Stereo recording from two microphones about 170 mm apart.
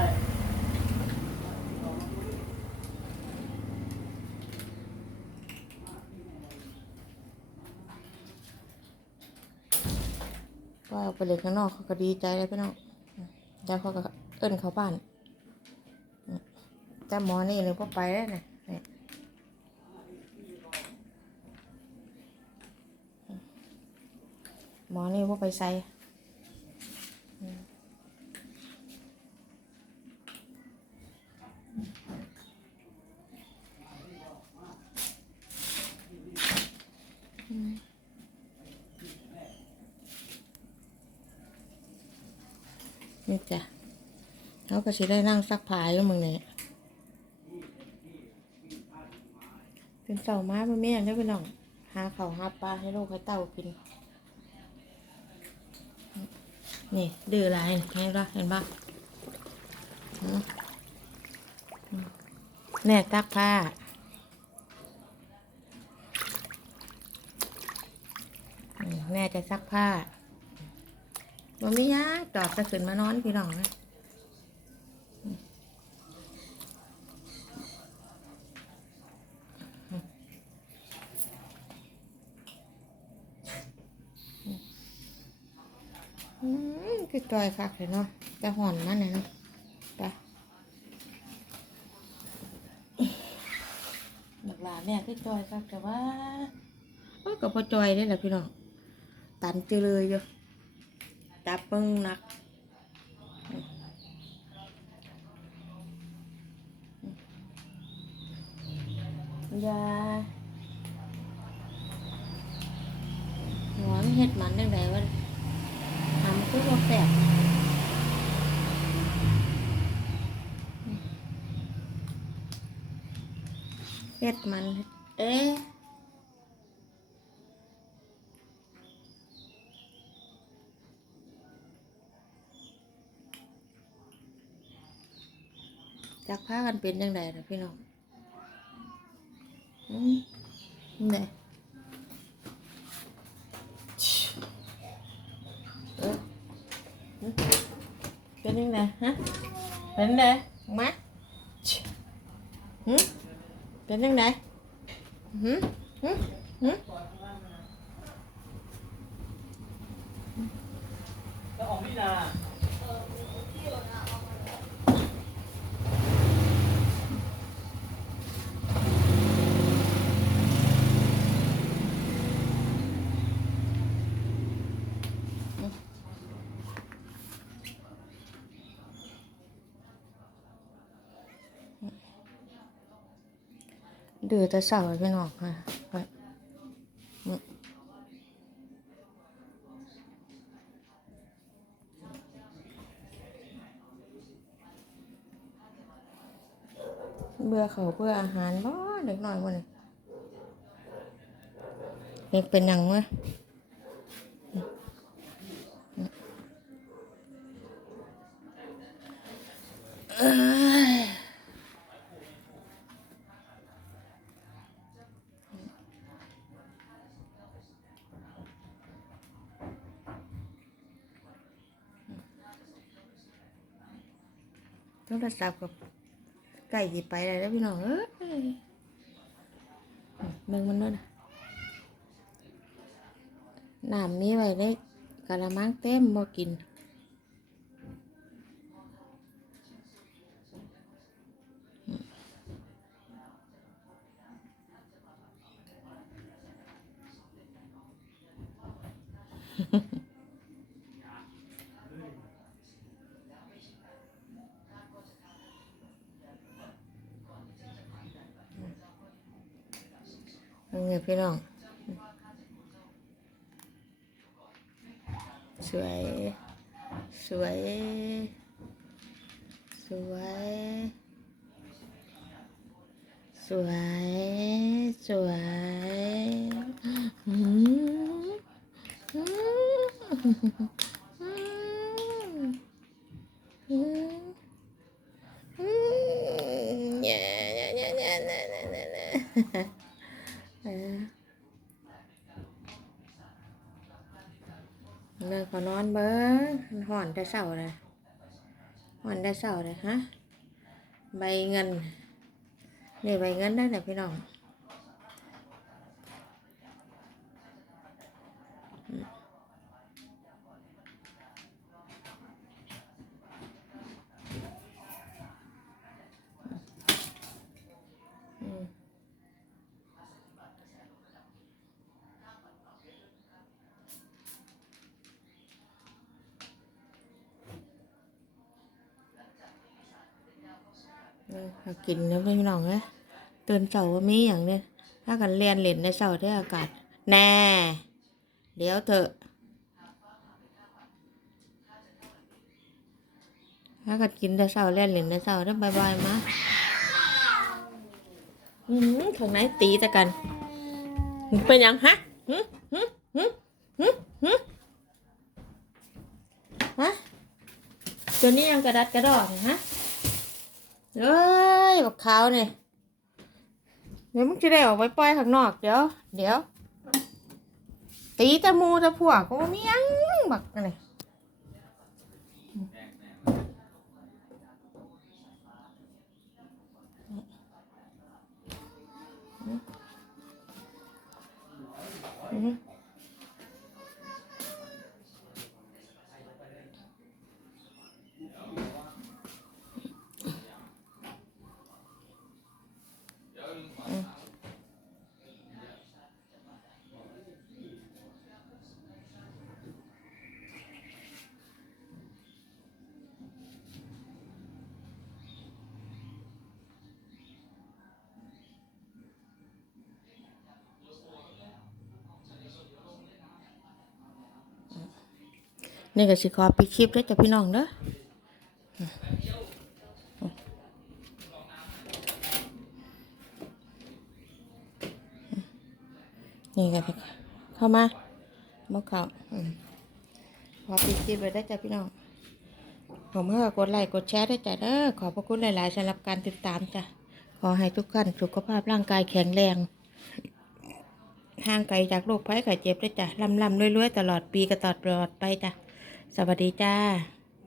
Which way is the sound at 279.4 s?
25° left (ahead or behind).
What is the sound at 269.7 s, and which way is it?
Speech, 15° left (ahead or behind).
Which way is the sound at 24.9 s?
5° right (ahead or behind).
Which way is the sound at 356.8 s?
25° left (ahead or behind).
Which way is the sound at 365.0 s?
5° right (ahead or behind).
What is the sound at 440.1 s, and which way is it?
Pig, 15° left (ahead or behind).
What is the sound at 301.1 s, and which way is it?
A woman's voice, 25° left (ahead or behind).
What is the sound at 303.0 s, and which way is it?
Speech, 15° left (ahead or behind).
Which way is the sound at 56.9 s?
35° left (ahead or behind).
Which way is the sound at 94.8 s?
25° left (ahead or behind).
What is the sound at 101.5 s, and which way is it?
A woman's voice, 10° left (ahead or behind).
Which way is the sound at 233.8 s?
25° left (ahead or behind).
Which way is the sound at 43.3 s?
30° left (ahead or behind).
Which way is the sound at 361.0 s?
50° left (ahead or behind).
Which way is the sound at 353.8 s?
45° left (ahead or behind).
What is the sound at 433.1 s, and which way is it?
A woman's voice, 10° left (ahead or behind).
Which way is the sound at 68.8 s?
5° left (ahead or behind).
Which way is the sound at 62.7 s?
10° left (ahead or behind).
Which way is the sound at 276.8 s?
25° left (ahead or behind).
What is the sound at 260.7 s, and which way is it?
Speech, 15° left (ahead or behind).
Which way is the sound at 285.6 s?
20° left (ahead or behind).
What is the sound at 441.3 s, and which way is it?
A woman's voice, 10° left (ahead or behind).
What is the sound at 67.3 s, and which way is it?
Water, 5° right (ahead or behind).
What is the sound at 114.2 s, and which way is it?
Speech, 25° left (ahead or behind).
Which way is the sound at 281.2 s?
20° left (ahead or behind).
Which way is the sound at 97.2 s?
35° left (ahead or behind).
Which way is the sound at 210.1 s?
50° left (ahead or behind).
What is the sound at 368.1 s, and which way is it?
A child's voice, centre (ahead or behind).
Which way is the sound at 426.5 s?
35° left (ahead or behind).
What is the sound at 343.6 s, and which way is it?
A woman's voice, 50° left (ahead or behind).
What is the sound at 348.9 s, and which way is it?
A woman's voice, 45° left (ahead or behind).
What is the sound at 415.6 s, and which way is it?
Speech, 20° left (ahead or behind).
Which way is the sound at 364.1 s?
15° left (ahead or behind).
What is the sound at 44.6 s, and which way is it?
Speech, 30° left (ahead or behind).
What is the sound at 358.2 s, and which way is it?
Speech, 60° left (ahead or behind).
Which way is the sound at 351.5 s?
30° left (ahead or behind).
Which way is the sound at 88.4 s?
20° left (ahead or behind).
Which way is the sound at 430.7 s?
10° left (ahead or behind).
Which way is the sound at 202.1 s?
40° left (ahead or behind).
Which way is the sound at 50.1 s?
10° left (ahead or behind).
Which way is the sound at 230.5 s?
30° left (ahead or behind).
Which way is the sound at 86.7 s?
15° left (ahead or behind).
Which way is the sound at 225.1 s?
10° left (ahead or behind).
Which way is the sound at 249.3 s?
35° left (ahead or behind).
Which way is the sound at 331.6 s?
25° left (ahead or behind).